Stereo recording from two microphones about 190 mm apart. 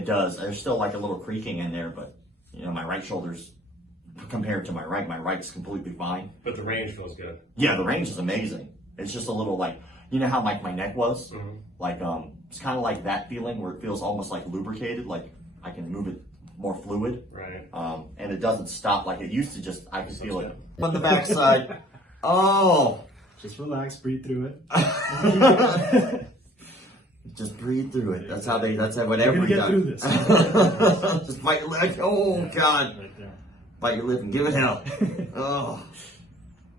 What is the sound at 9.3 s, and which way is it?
Speech, centre (ahead or behind).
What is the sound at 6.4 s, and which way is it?
Speech, 45° left (ahead or behind).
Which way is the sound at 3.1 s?
Centre (ahead or behind).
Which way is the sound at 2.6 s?
Centre (ahead or behind).